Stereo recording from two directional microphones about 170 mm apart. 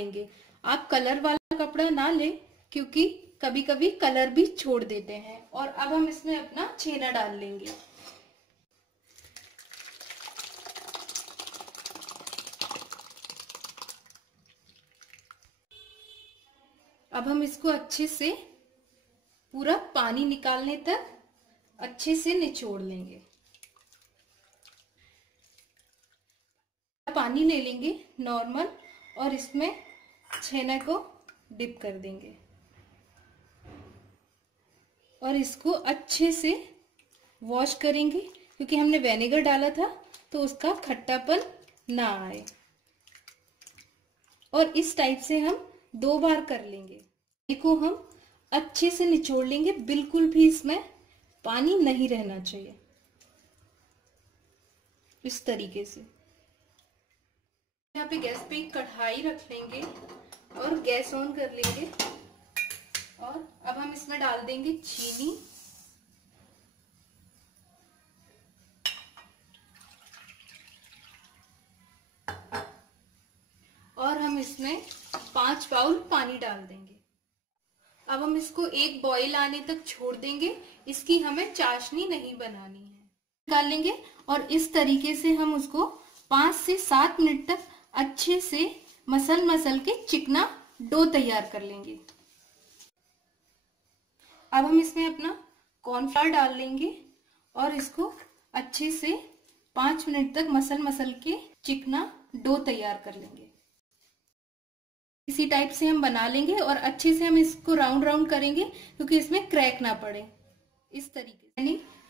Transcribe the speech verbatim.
आप कलर वाला कपड़ा ना लें, क्योंकि कभी कभी कलर भी छोड़ देते हैं। और अब हम इसमें अपना छेना डाल लेंगे। अब हम इसको अच्छे से पूरा पानी निकालने तक अच्छे से निचोड़ लेंगे। पानी ले लेंगे नॉर्मल और इसमें छेना को डिप कर देंगे और इसको अच्छे से वॉश करेंगे, क्योंकि हमने विनेगर डाला था तो उसका खट्टापन ना आए। और इस टाइप से हम दो बार कर लेंगे। इसको हम अच्छे से निचोड़ लेंगे, बिल्कुल भी इसमें पानी नहीं रहना चाहिए, इस तरीके से। यहाँ पे गैस पे कढ़ाई रख लेंगे और गैस ऑन कर लेंगे। और अब हम इसमें डाल देंगे चीनी, और हम इसमें पांच बाउल पानी डाल देंगे। अब हम इसको एक बॉईल आने तक छोड़ देंगे। इसकी हमें चाशनी नहीं बनानी है। डाल लेंगे और इस तरीके से हम उसको पांच से सात मिनट तक अच्छे से मसल मसल के चिकना डो तैयार कर लेंगे। अब हम इसमें अपना कॉर्नफ्लावर डाल लेंगे और इसको अच्छे से पांच मिनट तक मसल मसल के चिकना डो तैयार कर लेंगे। इसी टाइप से हम बना लेंगे और अच्छे से हम इसको राउंड राउंड करेंगे, क्योंकि इसमें क्रैक ना पड़े। इस तरीके से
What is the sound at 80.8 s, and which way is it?
A woman's voice, 55° right (ahead or behind).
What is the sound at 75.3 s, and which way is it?
Speech, 55° right (ahead or behind).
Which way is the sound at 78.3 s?
55° right (ahead or behind).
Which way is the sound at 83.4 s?
25° right (ahead or behind).